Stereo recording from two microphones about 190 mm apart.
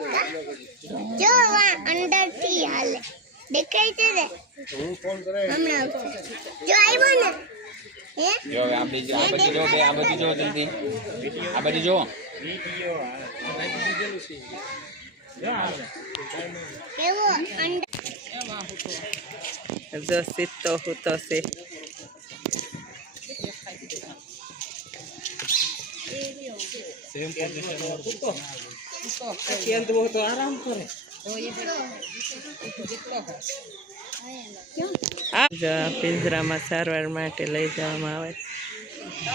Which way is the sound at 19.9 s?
5° right (ahead or behind).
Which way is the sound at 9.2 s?
60° right (ahead or behind).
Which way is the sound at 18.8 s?
50° left (ahead or behind).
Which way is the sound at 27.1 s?
45° left (ahead or behind).